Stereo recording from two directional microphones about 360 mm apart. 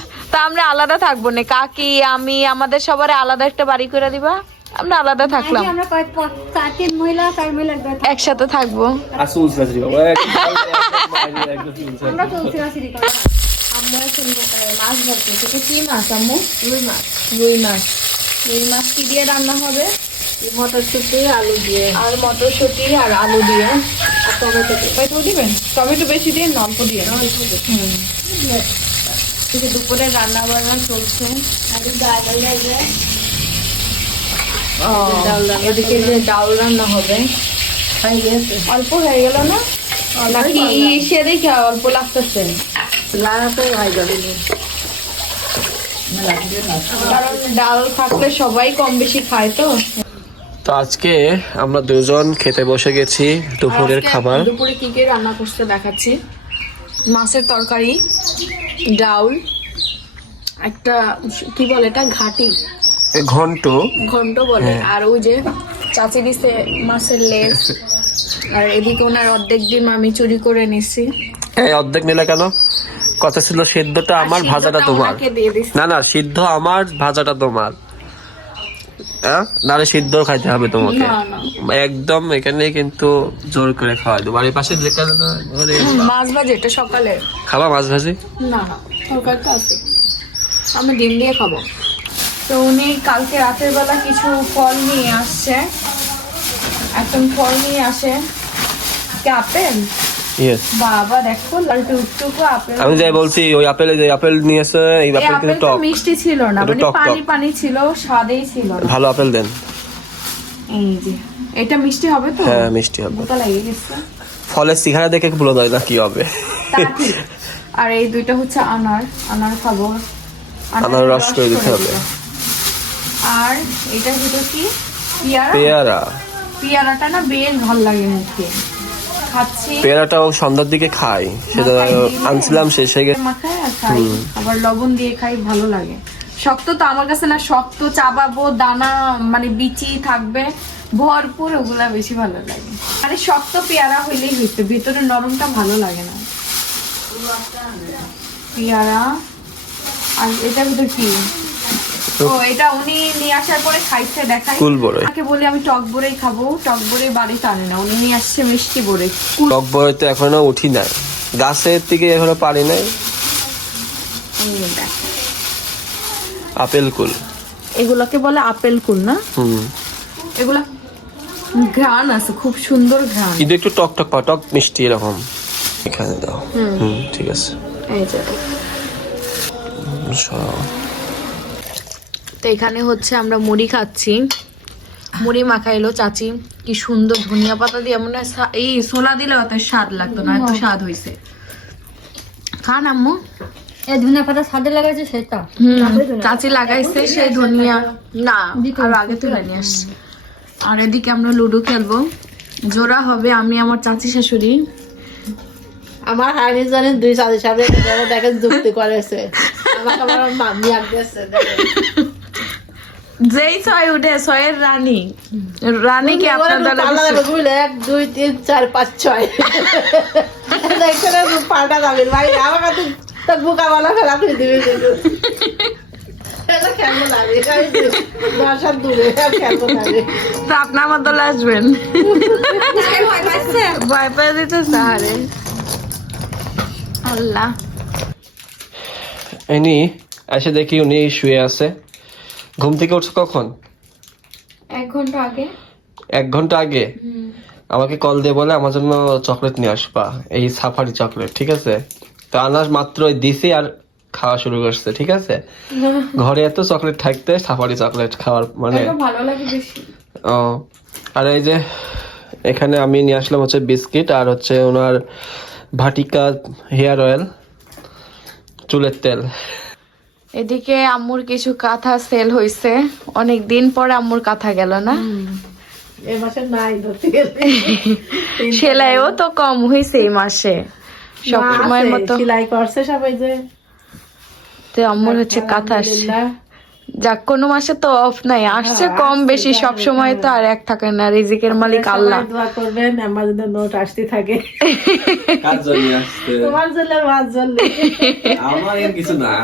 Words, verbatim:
তা আমরা আলাদা থাকবো না, কাকি আমি আমাদের সবার আলাদা একটা বাড়ি করে দিবা, আমরা আলাদা থাকলাম, একসাথে থাকবো। মাছ ধরতে সেটা কি মাছ আম্মু? রুই মাছ। রুই মাছ রুই মাছ কি দিয়ে রান্না হবে? মটরশুঁটি আলু দিয়ে, আর মটরশুঁটি আর আলু দিয়ে আর টমেটো টমেটো দিবেন, টমেটো বেশি দিয়ে অল্প দিয়ে। হুম দুপুরে রান্না বান্না চলছে। এদিকে যে ডাল রান্না হবে অল্প হয়ে গেল না নাকি সে দেখে অল্প লাগতেছে? কারণ ডাল থাকলে সবাই কম বেশি খায় তো। তো আজকে আমরা দুজন খেতে বসে গেছি দুপুরের খাবার। দুপুরে কি কি রান্না করতে দেখাচ্ছি। মাছের তরকারি, ডাউল, একটা কি বলে এটা ঘাটি ঘন্ট ঘন্ট বলে, আর ওই যে চাচি দিছে মাছের লেজ, আর এদিকে ওনার অর্ধেক ডিম আমি চুরি করে নিছি। এই অর্ধেক নিলে কেন? কথা ছিল সিদ্ধটা আমার, ভাজাটা তোমার। না না সিদ্ধ আমার, ভাজাটা তোমার। হ্যাঁ নাহলে সিদ্ধ খাইতে হবে তোমাকে একদম। এখানে কিন্তু জোর করে খাওয়াই দেবো। বাড়ির পাশে মাছ ভাজি, এটা সকালে খাবা মাছ ভাজি? না না তরকারিটা আছে, আমি ডিম দিয়ে খাবো। তো উনি কালকে রাতের বেলা কিছু ফল নিয়ে আসছে, এখন ফল নিয়ে আসে কি আপেল? বাবা দেখো টুকটুকু আপেল। আমি যাই বলছি ওই আপেল, যে আপেল নিয়ে এসে এই আপেল কিন্তু টক মিষ্টি ছিল না, মানে পানি পানি ছিল, স্বাদেই ছিল না। ভালো আপেল দেন। এই যে এটা মিষ্টি হবে তো? হ্যাঁ মিষ্টি হবে। বোকা লাগে গেছে ফলের সিগারা দেখে বলে দাও না কি হবে। আর এই দুইটা হচ্ছে আনার, আনার খাবো, আনার রস করে দিতে হবে। আর এটা হলো কি পেয়ারা, পেয়ারা পেয়ারাটা না বেশ ভালো লাগে মুখে, খাচ্ছি। পেয়ারাটাও সন্ধ্যার দিকে খাই, সেটা আনছিলাম শেষ হয়ে গেছে, মাখায় আর খাই, আবার লবণ দিয়ে খাই, ভালো লাগে। শক্ত তো আমার কাছে না, শক্ত চাবাবো, দানা মানে বিচি থাকবে ভরপুর, ওগুলা বেশি ভালো লাগে। আরে শক্ত পেয়ারা হইলেই হইতো, ভিতরে নরমটা ভালো লাগে না। পেয়ারা আর এটা ভিতর কি? ও এটা উনি নিয়ে আসার পরে খাইছে, দেখাই। কুল বড়ই। তাকে বলি আমি টক বড়ই খাবো, টক বড়ই বাড়িতে আনে না, উনি নিয়ে আসছে মিষ্টি বড়ই। টক বড়ই তো এখনো উঠি নাই, গাছের থেকে এখনো পারি নাই। আপেল কুল, এগুলোকে বলে আপেল কুল না? হুম এগুলা ঘ্রাণ আছে, খুব সুন্দর ঘ্রাণ, কিন্তু একটু টক টক টক মিষ্টি এরকম। এখানে দাও। হুম ঠিক আছে। এই যে তো এখানে হচ্ছে আমরা মুড়ি খাচ্ছি, মুড়ি মাখাইলো চাচি, কি সুন্দর ধনিয়া পাতা দিয়ে, মনে হয় এই ছোলা দিলে অত স্বাদ লাগতো না, এত স্বাদ হয়েছে। খান আম্মু। এই ধনিয়া পাতা স্বাদে লাগাইছে সেটা? চাচি লাগাইছে সেই ধনিয়া, না আর আগে তুলে নিয়ে আসছে। আর এদিকে আমরা লুডো খেলবো, জোড়া হবে আমি আমার চাচি শাশুড়ি। আমার হারিয়ে জানেন দুই চাচির সাথে দেখেন যুক্তি করেছে, যেই ছয় উঠে ছয়ের রানী, রানী কি আপনার এক দুই তিন চার পাঁচ ছয় পাল্টা যাবেন ভাই, আমার কাছে বুকা বলা খেলা তুই দিবি আপনার আমার দলে আসবেন, ভয় পেয়ে দিতে সাহারে আল্লাহ। এনি এসে দেখি উনি শুয়ে আছে। ঘুম থেকে উঠছো কখন? এক ঘন্টা আগে। এক ঘন্টা আগে আমাকে কল দিয়ে বলে আমার জন্য চকলেট নিয়ে আসবা, এই সাফারি চকলেট, ঠিক আছে? তো আনাস মাত্র দিছি আর খাওয়া শুরু করছে, ঠিক আছে? ঘরে এত চকলেট থাকতে সাফারি চকলেট খাওয়ার মানে ভালো লাগে বেশি। ও আর এই যে এখানে আমি নিয়ে আসলাম হচ্ছে বিস্কিট, আর হচ্ছে ওনার ভাটিকা হেয়ার অয়েল, চুলের তেল। এদিকে আম্মুর কিছু কাঁথা সেল হয়েছে, অনেক দিন পরে আম্মুর কাঁথা গেল না, এই মাসে নাই সেলাইও তো কম হয়েছে এই মাসে, সব সময়ের মতো সেলাই করছে সবাই যে, তো আম্মুর হচ্ছে কাঁথা আসছে। যাক কোনো মাসে তো অফ নাই, আসছে কম বেশি, সব সময় তো আর এক থাকে না, রিজিকের মালিক আল্লাহ। দোয়া করবেন আমার জন্য নোট আসতে থাকে, কার জন্য আসছে? তোমার জন্য, আমার জন্য, আমার এর কিছু না।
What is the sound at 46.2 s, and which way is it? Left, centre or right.
Speech, centre.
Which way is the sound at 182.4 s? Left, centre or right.
Centre.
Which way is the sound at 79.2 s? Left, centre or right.
Centre.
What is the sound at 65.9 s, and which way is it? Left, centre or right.
A woman's voice, centre.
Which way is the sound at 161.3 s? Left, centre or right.
Centre.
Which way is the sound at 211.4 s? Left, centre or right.
Centre.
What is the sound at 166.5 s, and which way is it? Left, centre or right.
Speech, centre.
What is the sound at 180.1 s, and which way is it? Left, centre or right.
Speech, centre.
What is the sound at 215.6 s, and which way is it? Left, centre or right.
A woman's voice, centre.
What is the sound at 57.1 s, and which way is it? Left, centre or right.
Speech, left.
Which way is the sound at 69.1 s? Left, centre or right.
Left.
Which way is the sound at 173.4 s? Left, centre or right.
Centre.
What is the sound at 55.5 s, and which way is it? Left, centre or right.
Speech, left.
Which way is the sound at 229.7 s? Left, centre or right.
Centre.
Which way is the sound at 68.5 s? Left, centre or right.
Left.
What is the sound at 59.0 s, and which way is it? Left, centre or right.
Speech, left.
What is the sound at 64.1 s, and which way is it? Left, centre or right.
Speech, left.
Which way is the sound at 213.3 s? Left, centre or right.
Centre.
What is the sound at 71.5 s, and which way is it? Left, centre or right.
Speech, centre.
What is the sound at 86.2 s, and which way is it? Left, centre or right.
Speech, left.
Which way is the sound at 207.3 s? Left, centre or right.
Centre.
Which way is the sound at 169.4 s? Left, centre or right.
Centre.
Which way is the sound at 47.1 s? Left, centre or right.
Centre.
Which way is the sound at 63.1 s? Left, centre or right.
Centre.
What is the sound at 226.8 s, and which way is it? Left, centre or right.
A woman's voice, centre.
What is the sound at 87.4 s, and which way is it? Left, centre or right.
Speech, centre.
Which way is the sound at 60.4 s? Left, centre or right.
Left.